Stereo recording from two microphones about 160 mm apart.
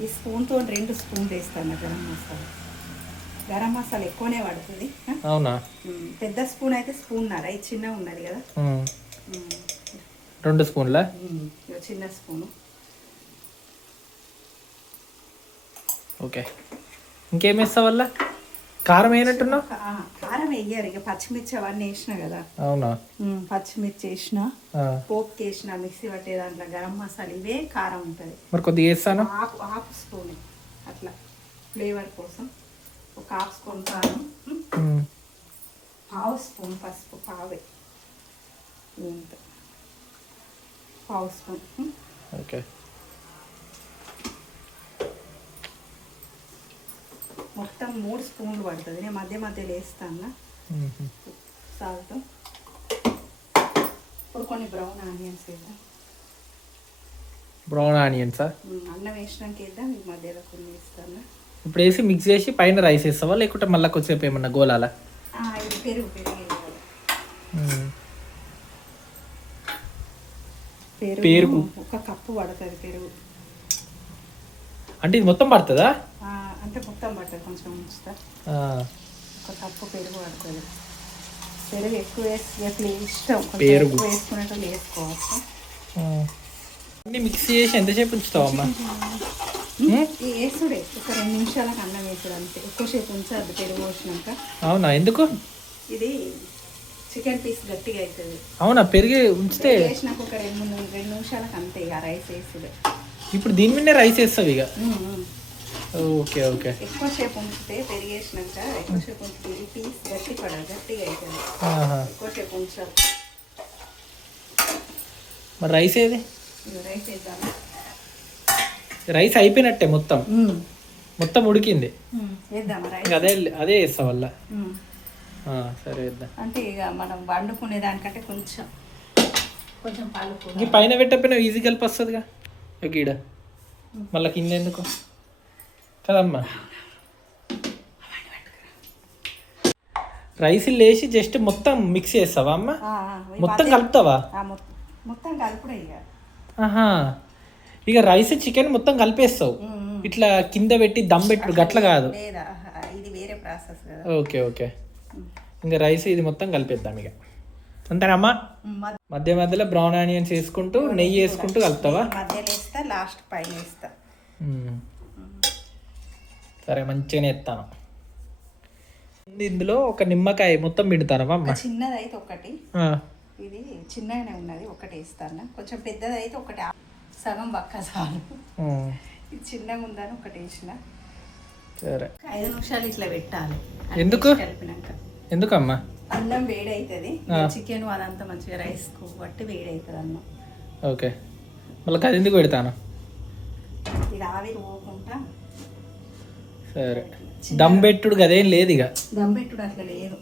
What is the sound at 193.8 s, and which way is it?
Drawer open or close, centre (ahead or behind).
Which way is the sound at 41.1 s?
Centre (ahead or behind).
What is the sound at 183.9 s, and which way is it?
A woman's voice, 5° left (ahead or behind).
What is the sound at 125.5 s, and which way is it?
Speech, 5° left (ahead or behind).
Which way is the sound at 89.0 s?
Centre (ahead or behind).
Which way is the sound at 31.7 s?
Centre (ahead or behind).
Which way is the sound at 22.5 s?
Centre (ahead or behind).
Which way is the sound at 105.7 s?
Centre (ahead or behind).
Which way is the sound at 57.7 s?
5° left (ahead or behind).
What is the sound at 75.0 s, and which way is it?
Speech, centre (ahead or behind).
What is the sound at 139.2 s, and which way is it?
Ping, centre (ahead or behind).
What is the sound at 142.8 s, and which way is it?
Speech, 15° right (ahead or behind).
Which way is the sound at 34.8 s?
5° left (ahead or behind).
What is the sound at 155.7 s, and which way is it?
Speech, 5° left (ahead or behind).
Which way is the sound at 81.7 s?
Centre (ahead or behind).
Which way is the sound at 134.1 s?
5° left (ahead or behind).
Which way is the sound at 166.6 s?
Centre (ahead or behind).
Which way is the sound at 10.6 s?
15° left (ahead or behind).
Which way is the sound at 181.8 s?
5° left (ahead or behind).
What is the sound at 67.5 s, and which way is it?
Speech, centre (ahead or behind).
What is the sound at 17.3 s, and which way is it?
Speech, 15° left (ahead or behind).